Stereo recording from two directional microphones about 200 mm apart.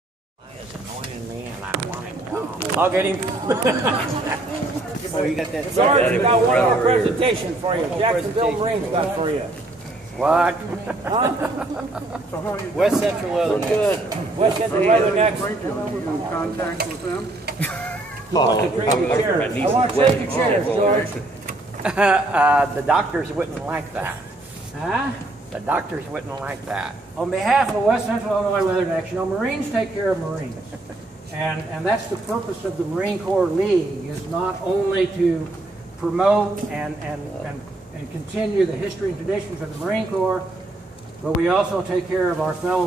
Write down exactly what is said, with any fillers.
It's annoying me and I want him gone. I'll get him. Oh, you got that? Sorry, we got one more presentation for you. Jacksonville Marines got for you. What? Huh? West Central Weather next. Good. West Central Weather next. You in contact with them? Oh, I want to trade your chairs. I want to trade your chairs, George. uh, the doctors wouldn't like that. Huh? The doctors wouldn't like that. On behalf of the West Central Illinois Weather Next, you know, Marines take care of Marines. And, and that's the purpose of the Marine Corps League, is not only to promote and, and, and, and continue the history and traditions of the Marine Corps, but we also take care of our fellow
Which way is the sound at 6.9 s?
25° right (ahead or behind).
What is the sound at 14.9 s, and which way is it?
Speech, 35° right (ahead or behind).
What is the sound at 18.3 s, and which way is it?
Speech, 20° left (ahead or behind).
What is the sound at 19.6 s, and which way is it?
A man's voice, 25° right (ahead or behind).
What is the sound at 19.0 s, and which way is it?
Speech, 5° left (ahead or behind).